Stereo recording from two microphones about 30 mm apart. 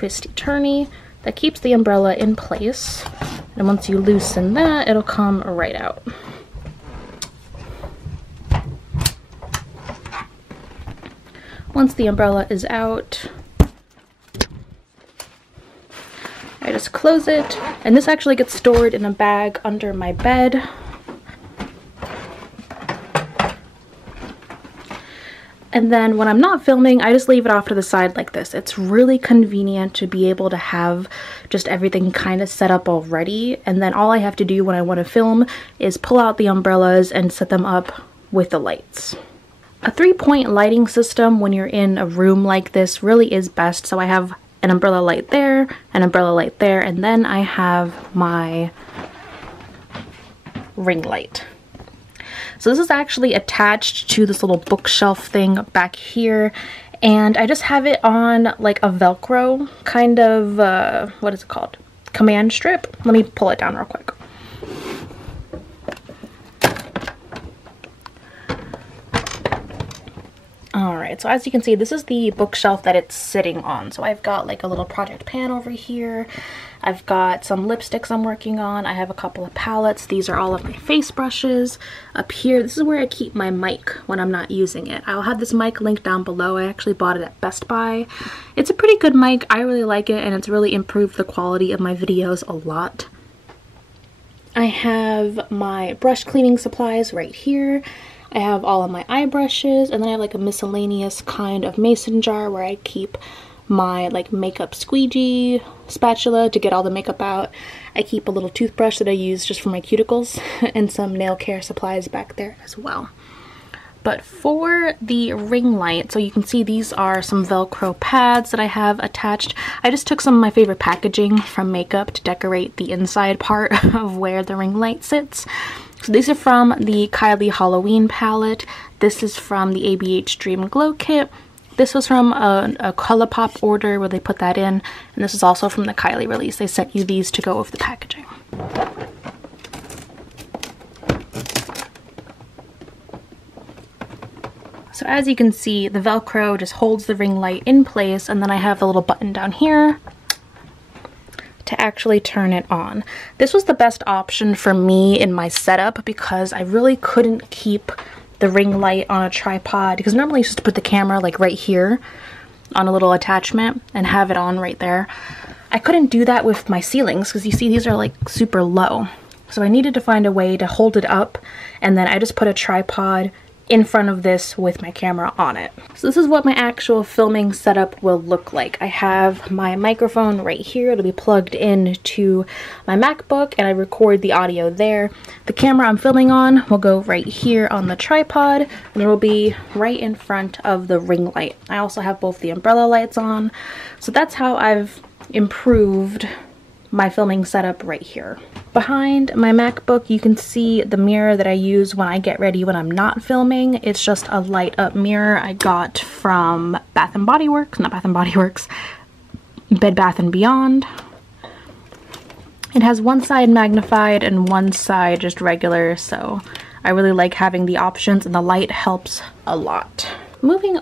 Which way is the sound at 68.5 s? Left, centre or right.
Centre.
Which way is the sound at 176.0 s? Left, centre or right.
Centre.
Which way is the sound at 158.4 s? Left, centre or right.
Left.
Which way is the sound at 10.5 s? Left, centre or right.
Centre.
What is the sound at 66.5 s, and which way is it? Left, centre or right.
Typewriter, centre.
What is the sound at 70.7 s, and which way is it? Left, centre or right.
Speech, centre.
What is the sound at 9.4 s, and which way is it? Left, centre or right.
Tick-tock, left.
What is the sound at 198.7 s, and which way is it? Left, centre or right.
Speech, centre.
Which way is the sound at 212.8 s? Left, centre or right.
Right.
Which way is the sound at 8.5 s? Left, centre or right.
Left.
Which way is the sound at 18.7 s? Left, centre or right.
Centre.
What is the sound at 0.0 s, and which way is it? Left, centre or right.
Speech, centre.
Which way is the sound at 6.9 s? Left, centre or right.
Left.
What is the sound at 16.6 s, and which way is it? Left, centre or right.
Speech, centre.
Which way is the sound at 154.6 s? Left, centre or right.
Centre.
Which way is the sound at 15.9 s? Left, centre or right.
Left.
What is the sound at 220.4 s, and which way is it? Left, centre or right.
Speech, centre.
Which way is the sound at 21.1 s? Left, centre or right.
Centre.